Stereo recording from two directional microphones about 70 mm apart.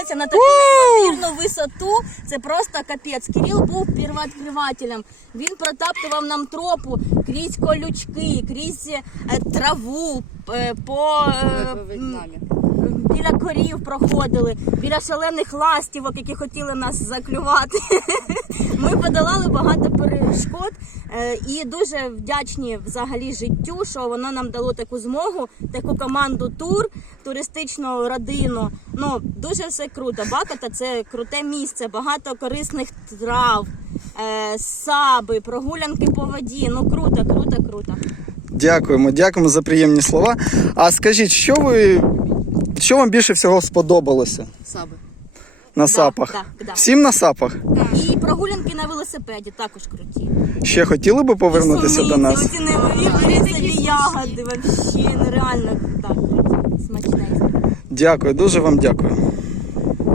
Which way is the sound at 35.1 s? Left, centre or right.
Left.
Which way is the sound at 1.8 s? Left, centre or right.
Left.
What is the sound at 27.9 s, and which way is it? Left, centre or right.
Speech, left.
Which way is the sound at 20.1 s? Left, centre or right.
Left.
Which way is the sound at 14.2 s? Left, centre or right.
Left.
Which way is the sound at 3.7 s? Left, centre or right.
Left.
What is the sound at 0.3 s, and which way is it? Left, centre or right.
A child's voice, centre.